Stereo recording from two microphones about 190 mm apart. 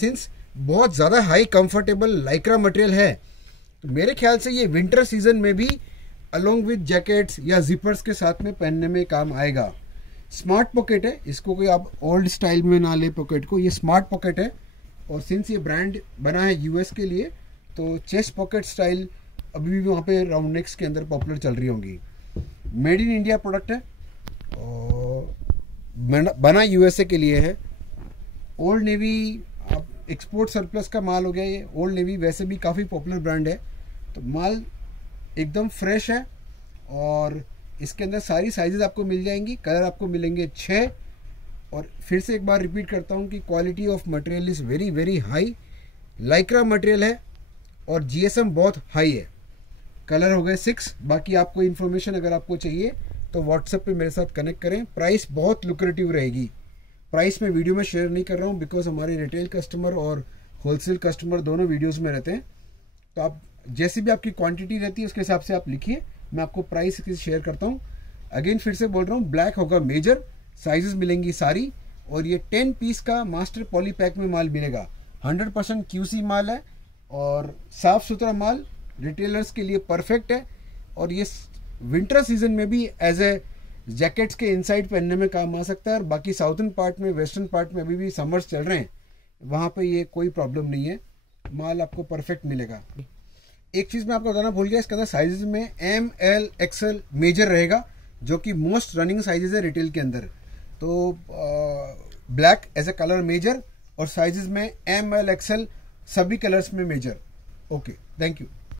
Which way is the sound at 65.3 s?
50° left (ahead or behind).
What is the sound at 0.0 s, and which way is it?
Speech, 65° left (ahead or behind).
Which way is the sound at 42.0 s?
60° left (ahead or behind).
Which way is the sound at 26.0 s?
60° left (ahead or behind).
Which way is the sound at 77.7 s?
45° left (ahead or behind).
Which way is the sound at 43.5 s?
55° left (ahead or behind).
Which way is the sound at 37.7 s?
60° left (ahead or behind).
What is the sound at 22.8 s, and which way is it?
Speech, 60° left (ahead or behind).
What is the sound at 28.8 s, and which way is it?
Speech, 60° left (ahead or behind).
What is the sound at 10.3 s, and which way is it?
Speech, 50° left (ahead or behind).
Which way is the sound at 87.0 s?
55° left (ahead or behind).